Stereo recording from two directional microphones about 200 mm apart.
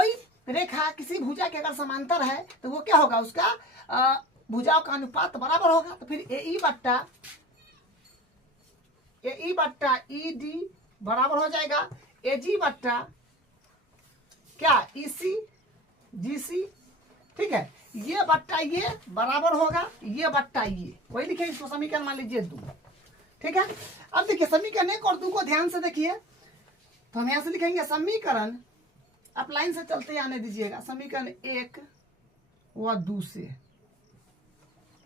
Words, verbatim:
रेखा किसी भुजा के अगर समांतर है तो वो क्या होगा, उसका भुजाओं का अनुपात बराबर होगा। तो फिर ए ई बट्टा ए ई बट्टा ई डी बराबर हो जाएगा ए जी बट्टा क्या ई सी जी सी, ठीक है। ये बट्टा ये बराबर होगा ये बट्टा ये, वही लिखे इसको समीकरण मान लीजिए दो, ठीक है। अब देखिए समीकरण एक और दो को ध्यान से देखिए, तो हम यहां से लिखेंगे समीकरण, आप लाइन से चलते आने दीजिएगा, समीकरण एक व दो से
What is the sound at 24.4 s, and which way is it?
A woman's voice, 15° right (ahead or behind).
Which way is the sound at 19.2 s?
5° right (ahead or behind).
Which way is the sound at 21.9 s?
5° right (ahead or behind).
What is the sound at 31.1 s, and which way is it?
A woman's voice, 15° right (ahead or behind).